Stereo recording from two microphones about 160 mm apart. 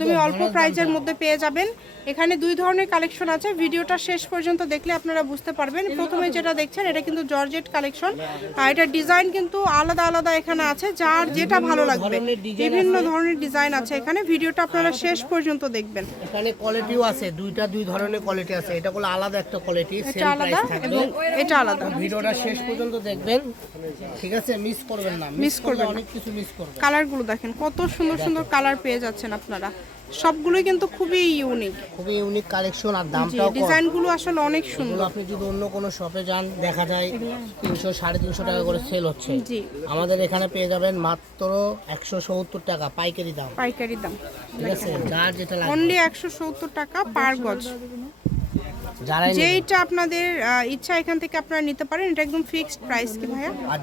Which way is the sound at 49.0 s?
20° right (ahead or behind).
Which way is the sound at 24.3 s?
60° right (ahead or behind).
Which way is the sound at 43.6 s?
10° right (ahead or behind).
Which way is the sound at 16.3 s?
35° right (ahead or behind).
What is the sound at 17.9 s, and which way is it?
Speech, 5° right (ahead or behind).